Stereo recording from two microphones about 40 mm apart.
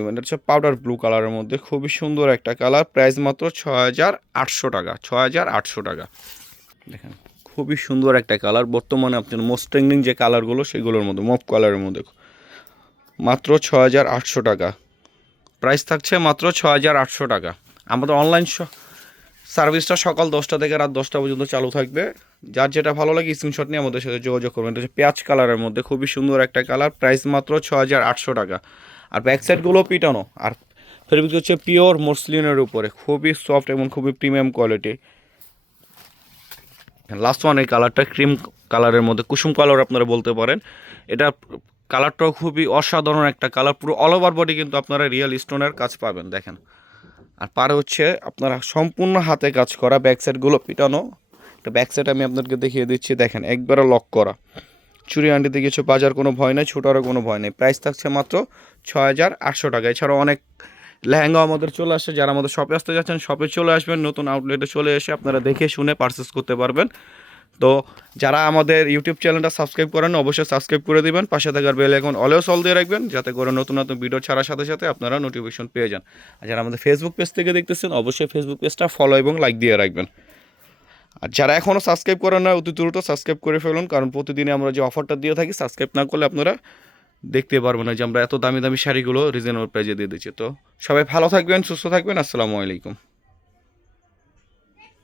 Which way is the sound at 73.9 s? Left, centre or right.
Right.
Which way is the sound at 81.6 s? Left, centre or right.
Centre.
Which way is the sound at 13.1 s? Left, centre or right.
Right.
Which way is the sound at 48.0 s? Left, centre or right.
Right.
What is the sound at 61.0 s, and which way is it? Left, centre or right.
A man's voice, centre.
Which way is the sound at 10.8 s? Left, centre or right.
Right.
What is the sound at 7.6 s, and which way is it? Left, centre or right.
Speech, right.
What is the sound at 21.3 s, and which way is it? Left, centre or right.
Speech, right.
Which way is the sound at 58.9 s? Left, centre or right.
Right.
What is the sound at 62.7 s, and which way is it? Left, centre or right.
A man's voice, right.